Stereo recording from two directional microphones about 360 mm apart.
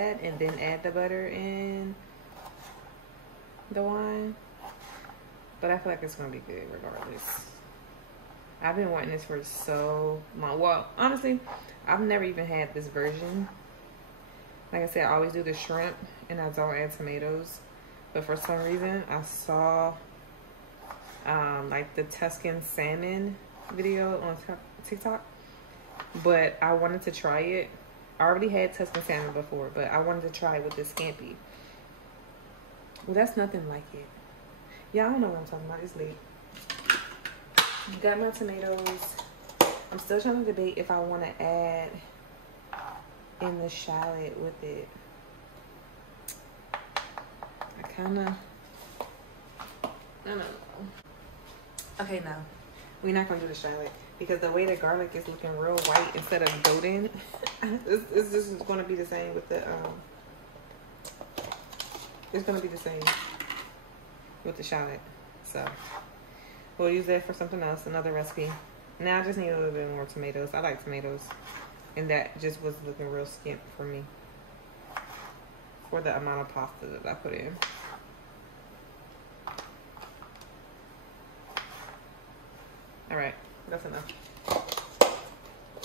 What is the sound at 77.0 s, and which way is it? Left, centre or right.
Speech, right.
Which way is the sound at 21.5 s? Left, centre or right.
Right.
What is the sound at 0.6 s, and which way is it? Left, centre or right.
Speech, right.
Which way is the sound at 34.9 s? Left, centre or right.
Right.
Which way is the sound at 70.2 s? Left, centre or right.
Right.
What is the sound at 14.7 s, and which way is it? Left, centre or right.
Speech, right.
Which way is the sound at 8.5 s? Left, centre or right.
Right.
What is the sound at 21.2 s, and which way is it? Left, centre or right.
Speech, right.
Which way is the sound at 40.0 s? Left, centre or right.
Right.